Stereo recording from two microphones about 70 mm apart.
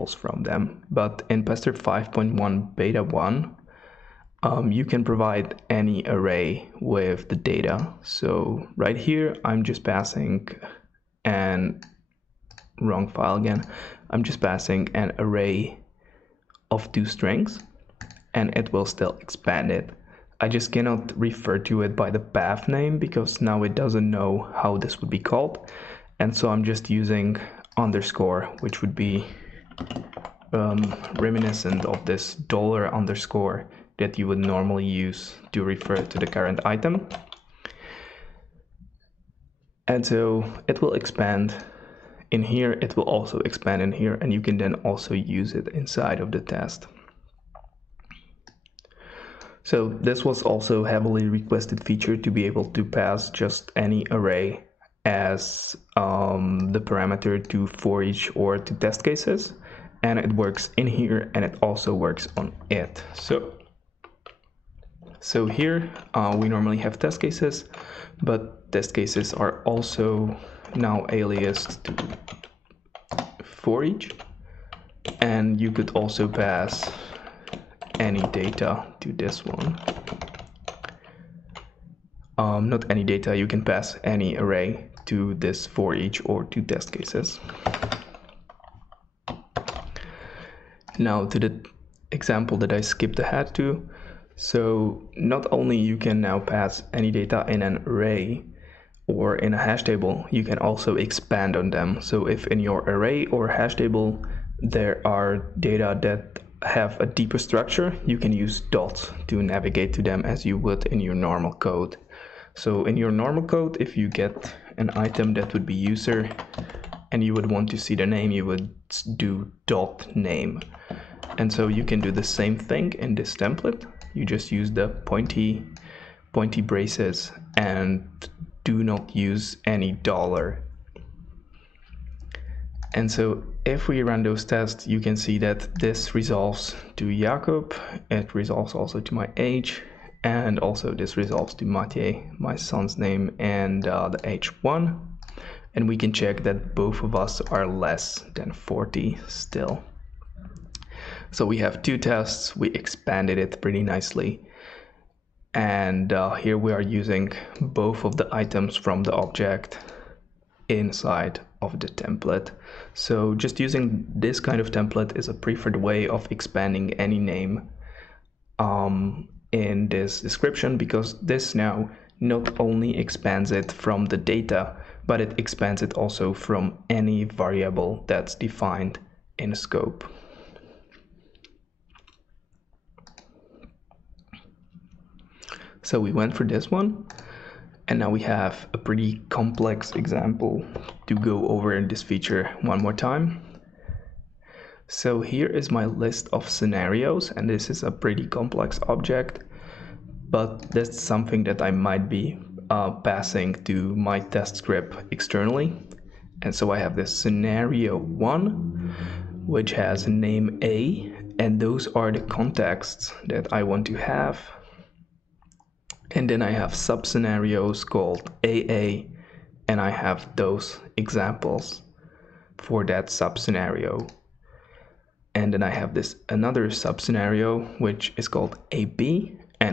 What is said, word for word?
from them. But in Pester five point one beta one, um, you can provide any array with the data. So right here, I'm just passing an wrong file again. I'm just passing an array of two strings, and it will still expand it. I just cannot refer to it by the path name because now it doesn't know how this would be called. And so I'm just using underscore, which would be um, reminiscent of this dollar underscore that you would normally use to refer to the current item. And so it will expand in here, it will also expand in here, and you can then also use it inside of the test. So this was also a heavily requested feature, to be able to pass just any array as um, the parameter to for each or to test cases, and it works in here and it also works on it. So, so here uh, we normally have test cases, but test cases are also now aliased to for each, and you could also pass any data to this one. Um, not any data, you can pass any array to this for each or to test cases. Now to the example that I skipped ahead to. So not only you can now pass any data in an array or in a hash table, you can also expand on them. So if in your array or hash table there are data that have a deeper structure, you can use dots to navigate to them as you would in your normal code. So in your normal code, if you get an item that would be user and you would want to see the name, you would do dot name. And so you can do the same thing in this template. You just use the pointy pointy braces and do not use any dollar. And so if we run those tests, you can see that this resolves to Jakob, it resolves also to my age, and also this resolves to Mathieu, my son's name, and uh, the age one. And we can check that both of us are less than forty still. So we have two tests, we expanded it pretty nicely. And uh, here we are using both of the items from the object inside of the template. So just using this kind of template is a preferred way of expanding any name um, in this description, because this now not only expands it from the data, but it expands it also from any variable that's defined in scope. So we went for this one. And now we have a pretty complex example to go over in this feature one more time. So here is my list of scenarios, and this is a pretty complex object, but that's something that I might be uh, passing to my test script externally. And so I have this scenario one, which has name A, and those are the contexts that I want to have. And then I have sub-scenarios called A A, and I have those examples for that sub-scenario. And then I have this another sub-scenario, which is called A B,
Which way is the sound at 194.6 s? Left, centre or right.
Centre.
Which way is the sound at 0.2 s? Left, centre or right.
Right.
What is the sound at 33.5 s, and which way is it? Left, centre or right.
Speech, right.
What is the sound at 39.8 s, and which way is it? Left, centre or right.
Speech, right.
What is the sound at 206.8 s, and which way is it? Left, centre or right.
Speech, centre.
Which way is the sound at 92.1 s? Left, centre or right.
Centre.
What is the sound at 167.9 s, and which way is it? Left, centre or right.
Sigh, right.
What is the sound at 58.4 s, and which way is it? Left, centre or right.
Speech, right.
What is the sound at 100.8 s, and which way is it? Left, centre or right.
Speech, centre.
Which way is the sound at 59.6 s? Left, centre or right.
Right.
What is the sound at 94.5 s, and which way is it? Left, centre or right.
Speech, centre.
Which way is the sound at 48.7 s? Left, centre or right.
Centre.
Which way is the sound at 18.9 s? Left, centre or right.
Centre.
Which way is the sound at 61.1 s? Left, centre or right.
Right.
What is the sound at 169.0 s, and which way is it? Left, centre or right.
Speech, centre.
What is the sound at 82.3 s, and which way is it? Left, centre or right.
Speech, centre.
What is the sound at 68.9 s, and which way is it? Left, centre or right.
Speech, centre.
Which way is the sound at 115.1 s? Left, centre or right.
Centre.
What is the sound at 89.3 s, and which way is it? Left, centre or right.
Computer keyboard, centre.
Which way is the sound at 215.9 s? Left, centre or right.
Centre.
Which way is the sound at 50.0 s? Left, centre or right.
Right.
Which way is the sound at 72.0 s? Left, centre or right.
Centre.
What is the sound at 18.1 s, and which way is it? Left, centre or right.
Computer keyboard, right.